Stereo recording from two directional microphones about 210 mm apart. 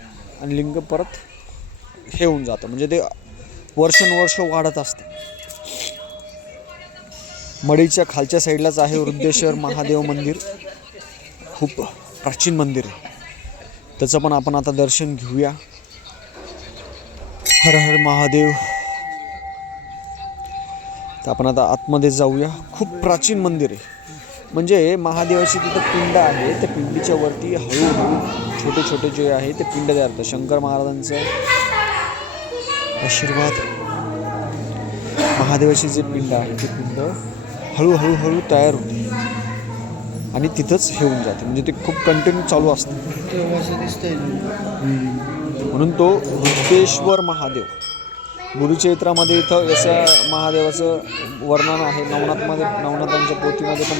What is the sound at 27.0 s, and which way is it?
Speech, 35° left (ahead or behind).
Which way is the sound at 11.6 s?
35° left (ahead or behind).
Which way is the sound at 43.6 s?
50° right (ahead or behind).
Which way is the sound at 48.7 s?
30° left (ahead or behind).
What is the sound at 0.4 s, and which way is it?
Speech, 40° left (ahead or behind).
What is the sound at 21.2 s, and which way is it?
Speech, 40° left (ahead or behind).